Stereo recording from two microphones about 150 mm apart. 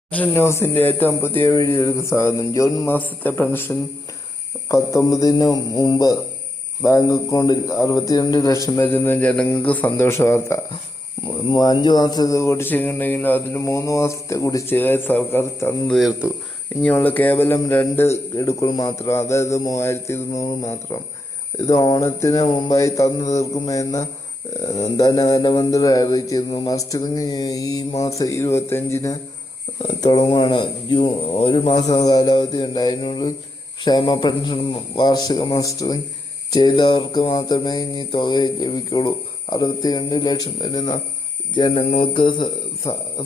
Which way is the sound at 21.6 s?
25° left (ahead or behind).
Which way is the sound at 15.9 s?
Centre (ahead or behind).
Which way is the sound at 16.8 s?
10° left (ahead or behind).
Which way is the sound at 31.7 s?
25° left (ahead or behind).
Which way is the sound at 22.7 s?
20° left (ahead or behind).